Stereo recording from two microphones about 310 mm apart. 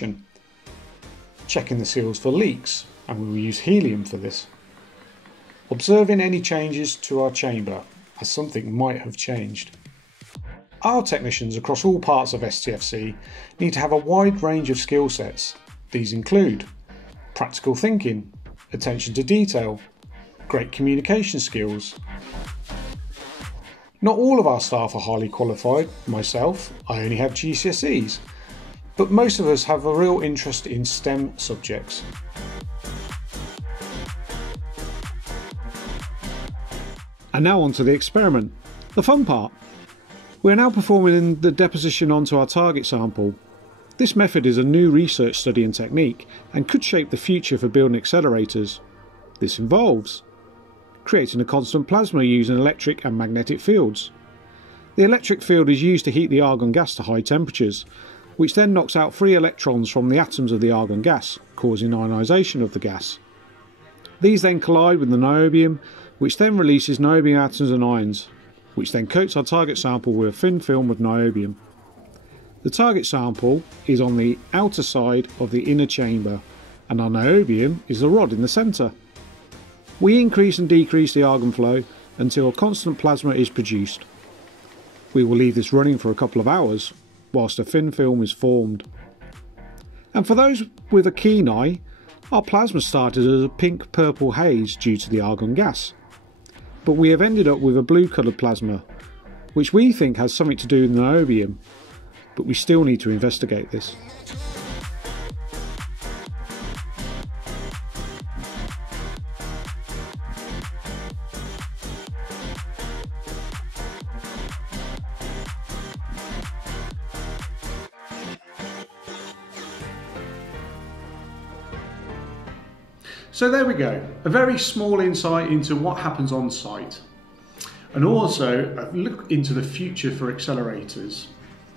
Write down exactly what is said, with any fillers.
Checking the seals for leaks, and we will use helium for this. Observing any changes to our chamber, as something might have changed. Our technicians across all parts of S T F C need to have a wide range of skill sets. These include practical thinking, attention to detail, great communication skills. Not all of our staff are highly qualified. Myself, I only have G C S Es, but most of us have a real interest in STEM subjects. And now on to the experiment, the fun part. We are now performing the deposition onto our target sample. This method is a new research study and technique and could shape the future for building accelerators. This involves creating a constant plasma using electric and magnetic fields. The electric field is used to heat the argon gas to high temperatures, which then knocks out free electrons from the atoms of the argon gas, causing ionisation of the gas. These then collide with the niobium, which then releases niobium atoms and ions, which then coats our target sample with a thin film of niobium. The target sample is on the outer side of the inner chamber, and our niobium is the rod in the centre. We increase and decrease the argon flow until a constant plasma is produced. We will leave this running for a couple of hours whilst a thin film is formed. And for those with a keen eye, our plasma started as a pink-purple haze due to the argon gas. But we have ended up with a blue coloured plasma, which we think has something to do with niobium, but we still need to investigate this. So there we go, a very small insight into what happens on site, and also a look into the future for accelerators.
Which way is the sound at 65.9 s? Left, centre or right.
Right.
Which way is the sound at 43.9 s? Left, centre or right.
Right.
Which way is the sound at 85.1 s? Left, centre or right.
Right.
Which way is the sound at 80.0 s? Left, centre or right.
Right.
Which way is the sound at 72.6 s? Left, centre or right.
Right.